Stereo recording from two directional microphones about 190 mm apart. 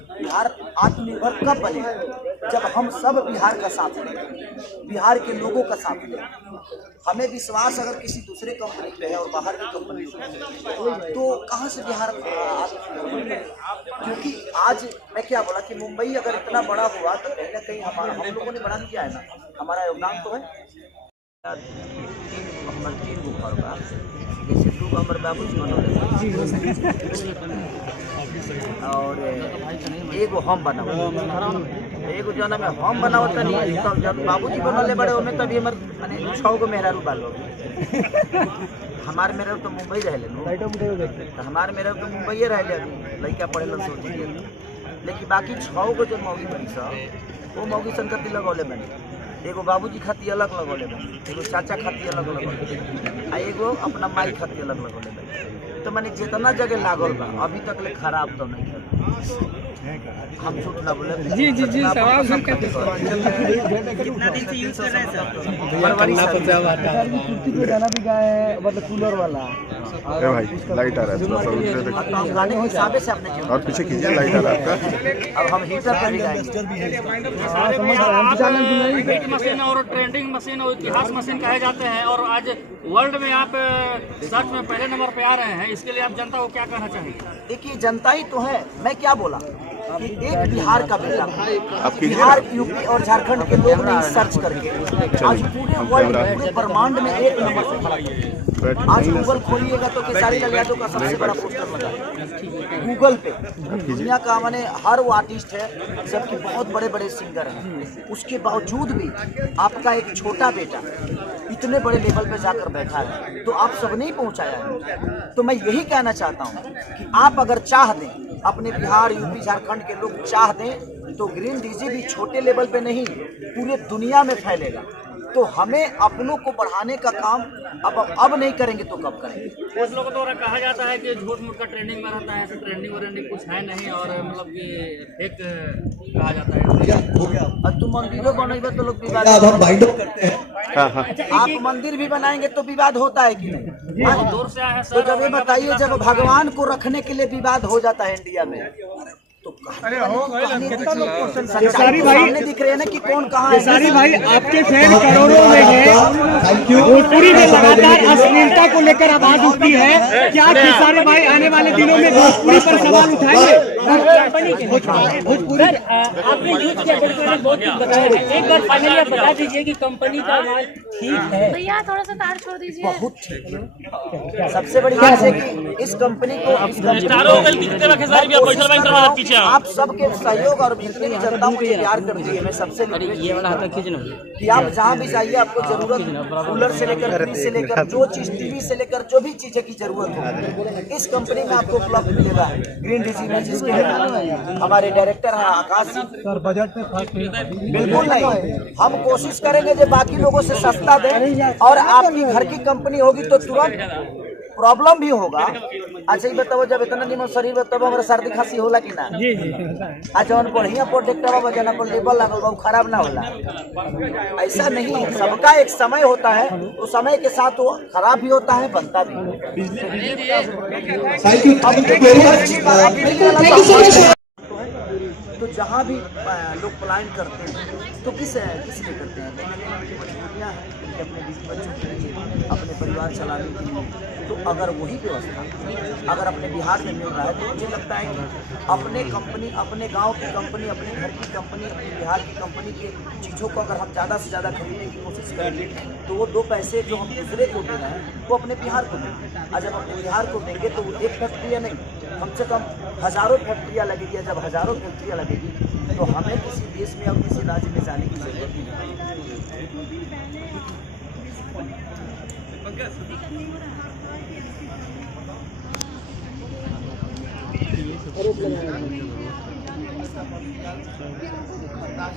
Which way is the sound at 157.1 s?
45° left (ahead or behind).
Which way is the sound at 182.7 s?
35° left (ahead or behind).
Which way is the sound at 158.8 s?
45° left (ahead or behind).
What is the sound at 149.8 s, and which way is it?
Speech, centre (ahead or behind).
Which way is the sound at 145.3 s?
25° left (ahead or behind).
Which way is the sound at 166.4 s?
20° right (ahead or behind).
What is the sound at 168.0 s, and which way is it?
Speech, 45° left (ahead or behind).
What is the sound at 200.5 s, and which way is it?
Speech, 10° left (ahead or behind).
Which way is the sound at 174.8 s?
25° left (ahead or behind).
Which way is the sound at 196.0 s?
Centre (ahead or behind).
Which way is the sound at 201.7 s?
10° left (ahead or behind).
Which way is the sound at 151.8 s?
50° left (ahead or behind).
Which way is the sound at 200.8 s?
35° left (ahead or behind).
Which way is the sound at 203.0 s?
5° left (ahead or behind).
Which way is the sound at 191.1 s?
30° left (ahead or behind).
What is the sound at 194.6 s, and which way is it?
A man's voice, 30° left (ahead or behind).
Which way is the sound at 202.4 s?
30° left (ahead or behind).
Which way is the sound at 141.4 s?
25° left (ahead or behind).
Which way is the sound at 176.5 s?
30° left (ahead or behind).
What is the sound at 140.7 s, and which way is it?
A man's voice, 10° left (ahead or behind).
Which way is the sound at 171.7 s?
5° right (ahead or behind).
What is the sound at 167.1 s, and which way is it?
Speech, 10° right (ahead or behind).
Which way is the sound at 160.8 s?
45° left (ahead or behind).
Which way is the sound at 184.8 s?
30° left (ahead or behind).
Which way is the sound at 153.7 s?
50° left (ahead or behind).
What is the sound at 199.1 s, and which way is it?
A man's voice, 30° left (ahead or behind).